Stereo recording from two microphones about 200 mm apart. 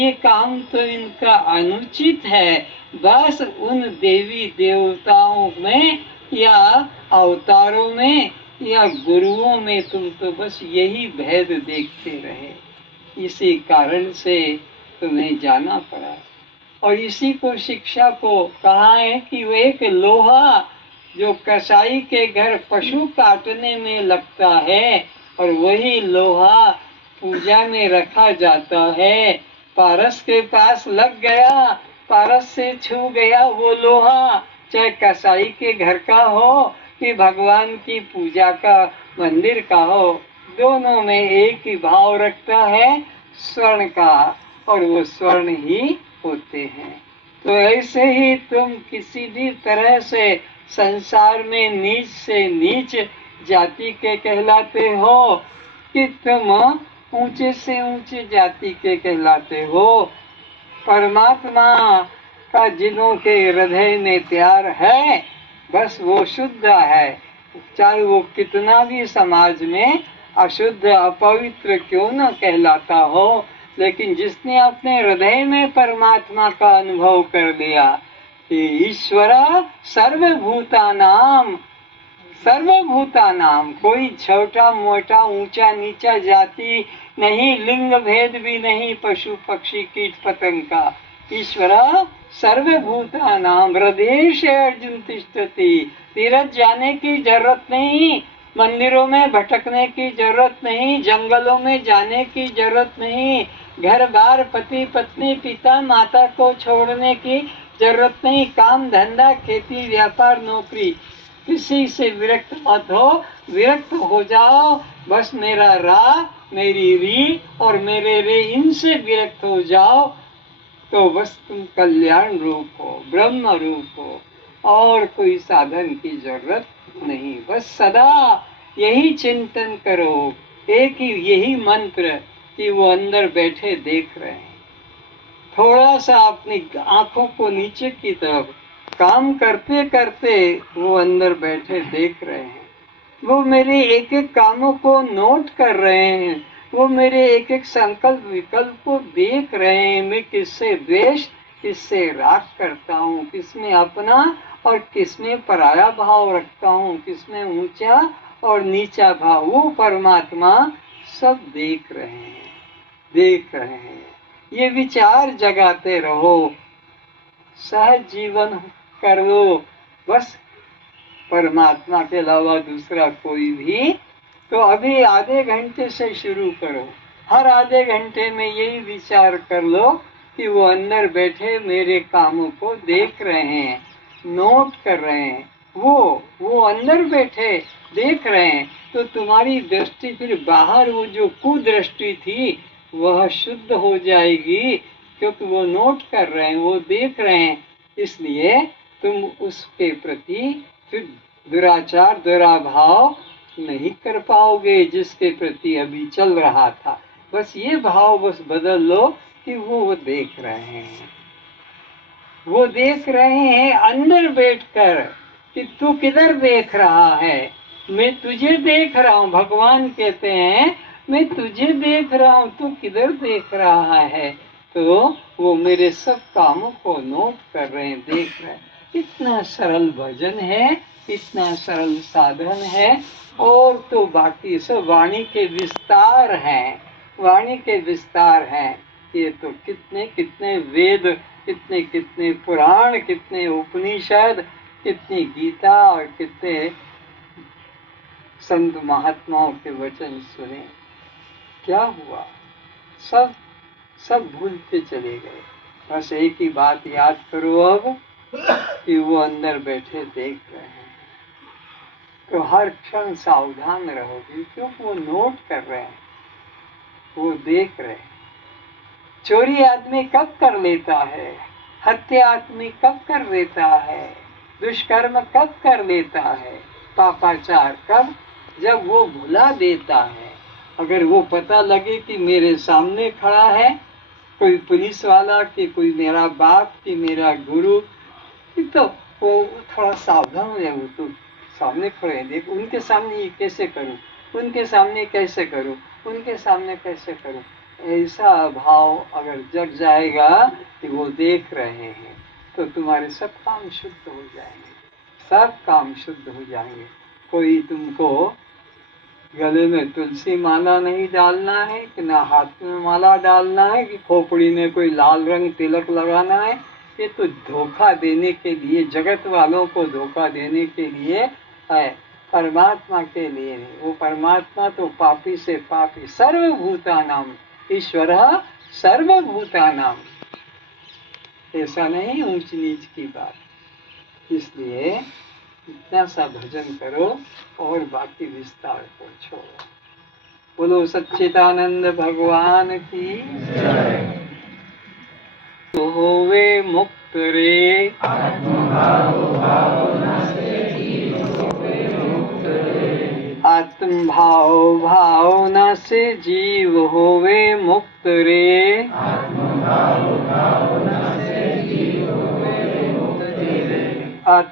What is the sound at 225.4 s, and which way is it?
Speech, 45° left (ahead or behind).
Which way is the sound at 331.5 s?
60° left (ahead or behind).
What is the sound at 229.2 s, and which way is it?
Speech, 55° left (ahead or behind).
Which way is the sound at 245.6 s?
60° left (ahead or behind).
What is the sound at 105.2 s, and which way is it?
Speech, 50° left (ahead or behind).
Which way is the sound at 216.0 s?
50° left (ahead or behind).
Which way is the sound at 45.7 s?
60° left (ahead or behind).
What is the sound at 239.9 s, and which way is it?
Speech, 60° left (ahead or behind).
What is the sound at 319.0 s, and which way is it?
A woman's voice, 60° left (ahead or behind).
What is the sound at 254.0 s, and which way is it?
Speech, 65° left (ahead or behind).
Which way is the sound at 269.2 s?
65° left (ahead or behind).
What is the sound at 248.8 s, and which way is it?
Speech, 60° left (ahead or behind).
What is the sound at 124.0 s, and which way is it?
Speech, 55° left (ahead or behind).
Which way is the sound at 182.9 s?
60° left (ahead or behind).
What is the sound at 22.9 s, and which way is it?
Speech, 45° left (ahead or behind).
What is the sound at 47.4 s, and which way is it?
A woman's voice, 60° left (ahead or behind).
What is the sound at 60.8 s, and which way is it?
A woman's voice, 60° left (ahead or behind).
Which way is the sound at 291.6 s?
55° left (ahead or behind).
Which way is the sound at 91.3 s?
60° left (ahead or behind).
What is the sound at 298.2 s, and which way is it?
Speech, 55° left (ahead or behind).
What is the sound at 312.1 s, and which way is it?
Speech, 50° left (ahead or behind).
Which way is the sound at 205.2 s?
50° left (ahead or behind).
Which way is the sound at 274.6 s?
65° left (ahead or behind).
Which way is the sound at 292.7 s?
70° left (ahead or behind).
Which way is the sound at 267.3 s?
60° left (ahead or behind).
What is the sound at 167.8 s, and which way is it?
A man's voice, 55° left (ahead or behind).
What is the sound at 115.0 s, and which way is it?
Speech, 45° left (ahead or behind).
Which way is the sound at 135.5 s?
50° left (ahead or behind).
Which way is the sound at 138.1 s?
60° left (ahead or behind).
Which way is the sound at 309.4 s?
60° left (ahead or behind).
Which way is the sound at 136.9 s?
45° left (ahead or behind).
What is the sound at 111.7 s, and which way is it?
Speech, 50° left (ahead or behind).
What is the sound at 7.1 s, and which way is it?
Speech, 50° left (ahead or behind).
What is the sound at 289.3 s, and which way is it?
Speech, 60° left (ahead or behind).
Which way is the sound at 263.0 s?
65° left (ahead or behind).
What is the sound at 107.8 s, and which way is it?
Speech, 50° left (ahead or behind).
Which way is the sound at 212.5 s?
45° left (ahead or behind).